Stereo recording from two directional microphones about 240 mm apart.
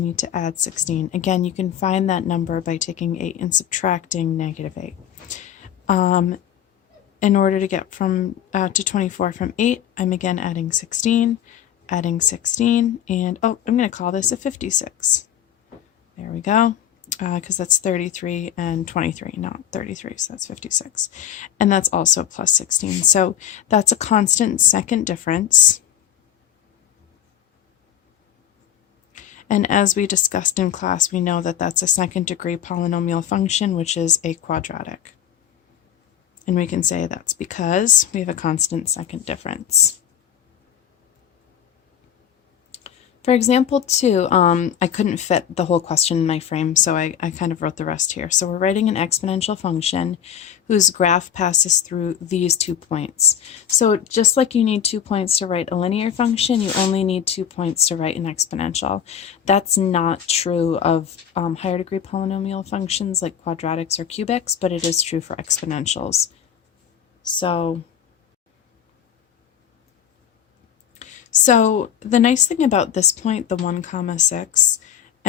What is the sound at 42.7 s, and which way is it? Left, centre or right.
Speech, left.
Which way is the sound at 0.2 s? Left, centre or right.
Left.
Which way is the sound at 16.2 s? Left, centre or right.
Left.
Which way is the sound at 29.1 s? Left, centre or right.
Left.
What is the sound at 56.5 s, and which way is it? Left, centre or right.
Speech, left.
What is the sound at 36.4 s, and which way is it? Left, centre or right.
Speech, left.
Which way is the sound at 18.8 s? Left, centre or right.
Left.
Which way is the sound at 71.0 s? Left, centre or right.
Left.